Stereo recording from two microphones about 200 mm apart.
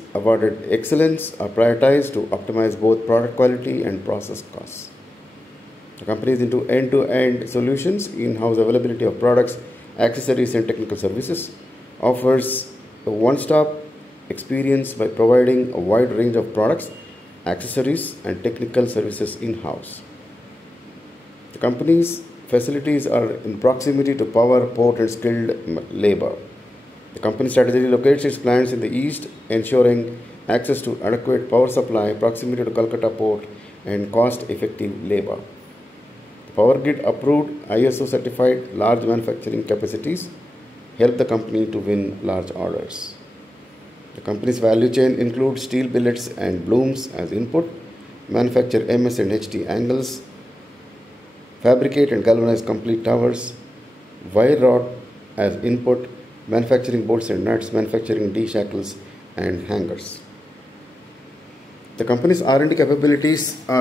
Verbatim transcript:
awarded excellence are prioritized to optimize both product quality and process costs. The company is into end-to-end solutions, in-house availability of products, accessories and technical services, offers a one-stop experience by providing a wide range of products, accessories and technical services in-house. The company's facilities are in proximity to power, port and skilled labor. The company strategically locates its plants in the east, ensuring access to adequate power supply, proximity to Kolkata port and cost-effective labor. The Power Grid approved I S O certified large manufacturing capacities help the company to win large orders. The company's value chain includes steel billets and blooms as input, manufacture M S and H T angles, fabricate and galvanize complete towers, wire rod as input, manufacturing bolts and nuts, manufacturing D-shackles and hangers. The company's R and D capabilities are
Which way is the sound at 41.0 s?
Centre (ahead or behind).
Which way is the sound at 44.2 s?
5° right (ahead or behind).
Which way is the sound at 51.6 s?
Centre (ahead or behind).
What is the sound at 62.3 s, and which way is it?
Speech, 20° left (ahead or behind).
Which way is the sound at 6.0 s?
10° left (ahead or behind).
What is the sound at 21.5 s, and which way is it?
Speech, 10° left (ahead or behind).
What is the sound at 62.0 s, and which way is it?
Speech, 5° left (ahead or behind).